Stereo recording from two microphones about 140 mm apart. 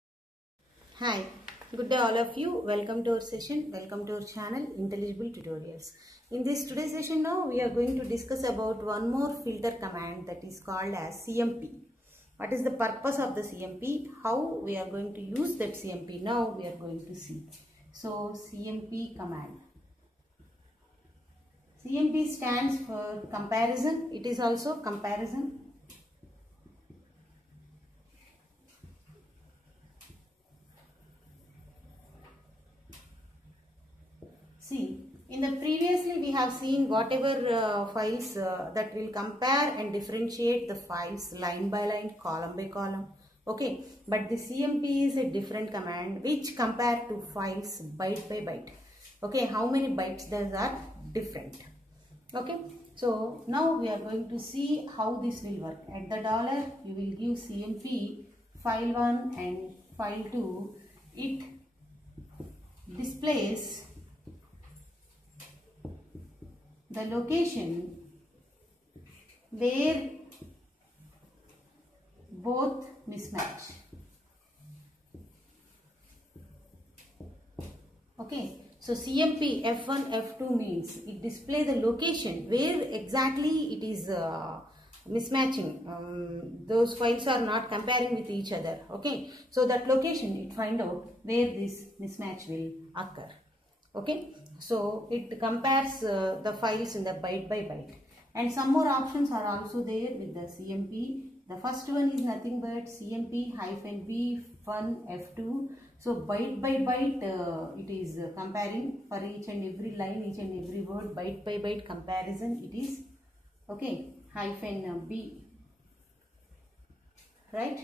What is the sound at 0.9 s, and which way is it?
A woman's voice, 30° right (ahead or behind).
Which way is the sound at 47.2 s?
25° right (ahead or behind).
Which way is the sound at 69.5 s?
10° right (ahead or behind).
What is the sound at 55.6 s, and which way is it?
A woman's voice, 35° right (ahead or behind).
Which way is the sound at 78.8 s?
30° right (ahead or behind).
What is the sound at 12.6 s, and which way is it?
A woman's voice, 15° right (ahead or behind).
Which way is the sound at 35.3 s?
30° right (ahead or behind).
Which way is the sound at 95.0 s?
35° right (ahead or behind).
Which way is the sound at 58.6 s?
20° right (ahead or behind).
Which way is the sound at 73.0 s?
20° right (ahead or behind).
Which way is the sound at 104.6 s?
20° right (ahead or behind).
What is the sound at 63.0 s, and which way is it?
A woman's voice, 30° right (ahead or behind).